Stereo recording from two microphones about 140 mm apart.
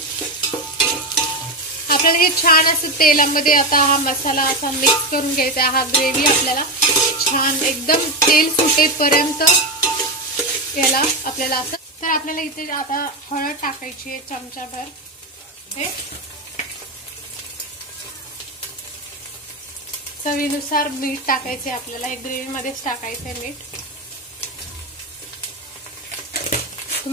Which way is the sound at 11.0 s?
80° left.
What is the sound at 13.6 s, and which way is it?
Sizzle, 80° left.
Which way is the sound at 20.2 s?
75° left (ahead or behind).